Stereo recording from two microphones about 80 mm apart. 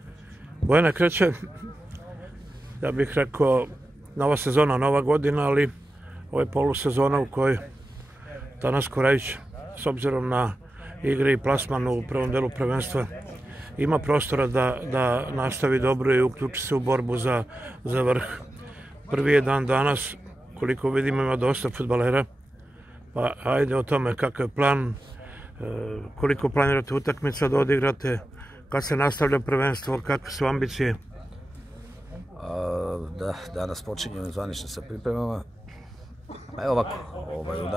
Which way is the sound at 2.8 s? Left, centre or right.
Right.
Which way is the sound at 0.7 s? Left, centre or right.
Right.